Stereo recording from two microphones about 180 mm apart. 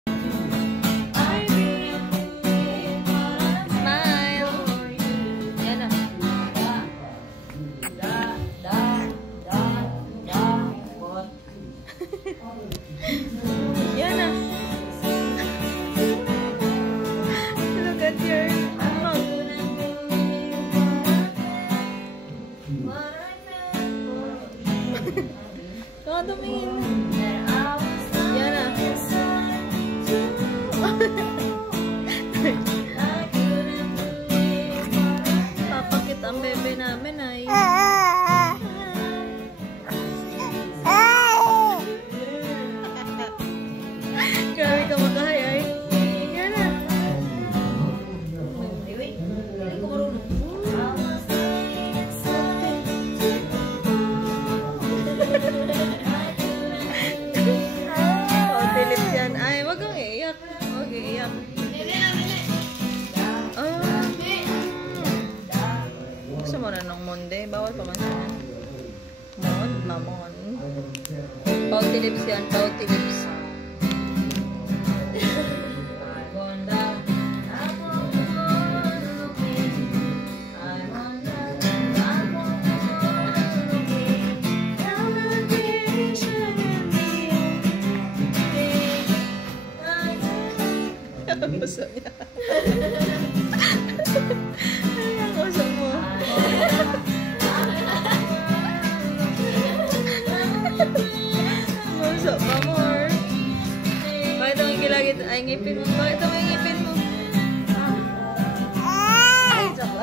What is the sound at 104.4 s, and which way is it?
Music, 30° left (ahead or behind).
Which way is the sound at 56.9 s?
15° left (ahead or behind).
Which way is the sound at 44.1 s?
20° left (ahead or behind).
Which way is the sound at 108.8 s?
15° left (ahead or behind).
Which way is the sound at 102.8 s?
20° left (ahead or behind).